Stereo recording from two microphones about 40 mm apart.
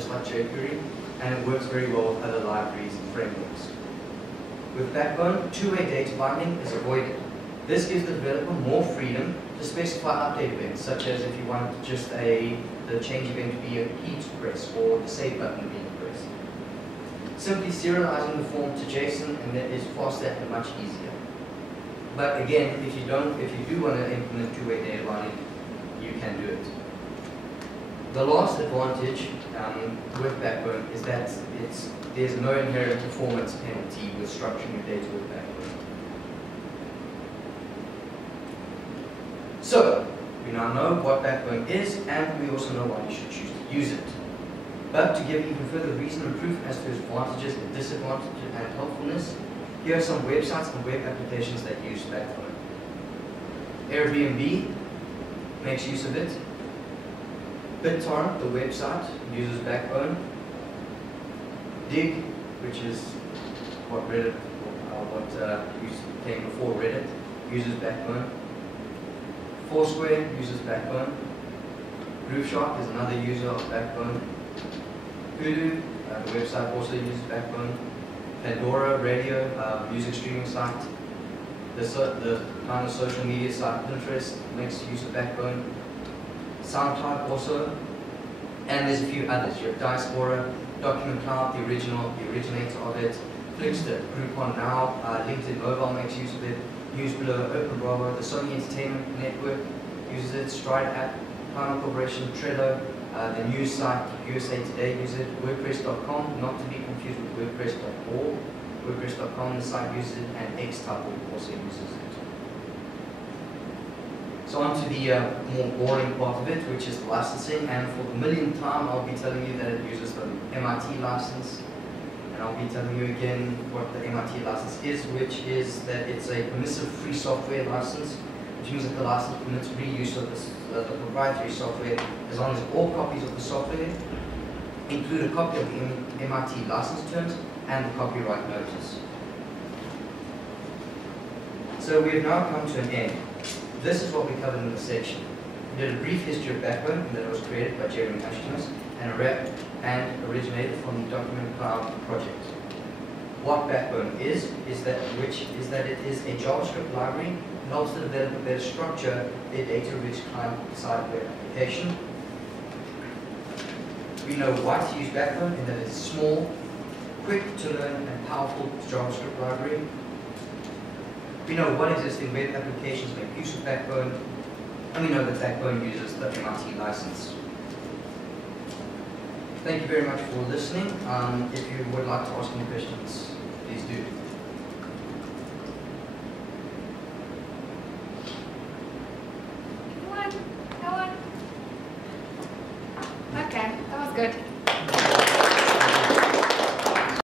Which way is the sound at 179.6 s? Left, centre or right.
Centre.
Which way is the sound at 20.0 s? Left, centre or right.
Centre.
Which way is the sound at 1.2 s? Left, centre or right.
Centre.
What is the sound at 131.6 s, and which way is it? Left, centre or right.
A man's voice, centre.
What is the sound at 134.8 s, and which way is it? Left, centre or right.
A man's voice, centre.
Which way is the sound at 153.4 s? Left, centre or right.
Centre.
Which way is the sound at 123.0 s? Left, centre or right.
Centre.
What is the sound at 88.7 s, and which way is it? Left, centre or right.
A man's voice, centre.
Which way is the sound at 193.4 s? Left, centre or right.
Centre.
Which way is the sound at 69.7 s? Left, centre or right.
Centre.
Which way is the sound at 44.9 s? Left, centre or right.
Centre.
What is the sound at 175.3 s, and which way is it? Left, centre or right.
A man's voice, centre.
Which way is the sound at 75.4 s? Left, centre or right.
Centre.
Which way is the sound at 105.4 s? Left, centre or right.
Centre.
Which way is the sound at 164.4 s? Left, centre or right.
Centre.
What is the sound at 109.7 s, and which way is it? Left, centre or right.
Speech, centre.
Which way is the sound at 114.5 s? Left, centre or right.
Centre.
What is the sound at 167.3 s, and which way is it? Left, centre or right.
A man's voice, centre.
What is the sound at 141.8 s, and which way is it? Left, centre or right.
A man's voice, centre.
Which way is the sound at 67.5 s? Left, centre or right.
Centre.